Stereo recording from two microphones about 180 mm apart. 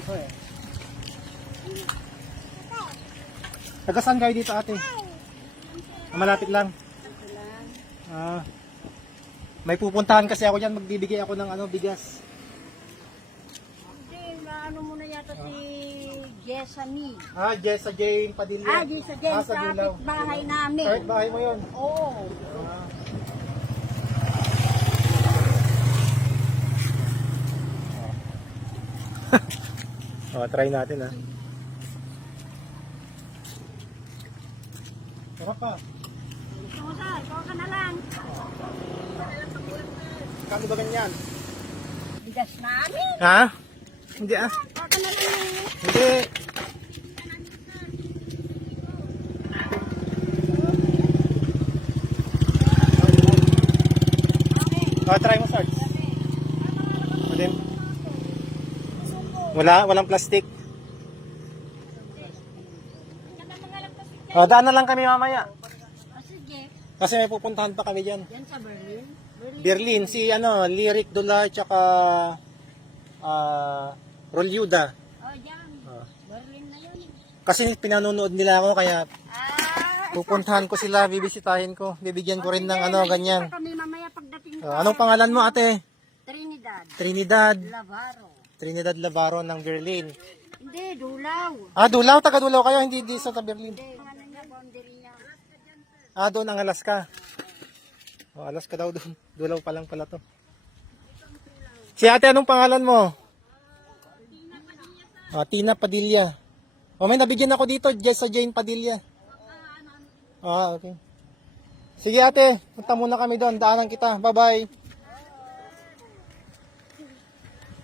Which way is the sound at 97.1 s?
60° left (ahead or behind).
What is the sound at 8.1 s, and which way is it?
Speech, 10° left (ahead or behind).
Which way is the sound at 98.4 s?
5° right (ahead or behind).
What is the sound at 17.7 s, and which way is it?
Speech, 20° right (ahead or behind).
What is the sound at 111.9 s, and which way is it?
Speech, 25° right (ahead or behind).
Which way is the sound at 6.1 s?
5° left (ahead or behind).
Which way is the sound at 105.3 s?
20° right (ahead or behind).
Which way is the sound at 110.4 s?
30° right (ahead or behind).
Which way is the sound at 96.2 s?
20° right (ahead or behind).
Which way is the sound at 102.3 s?
15° right (ahead or behind).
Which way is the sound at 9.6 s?
5° left (ahead or behind).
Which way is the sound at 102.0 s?
Centre (ahead or behind).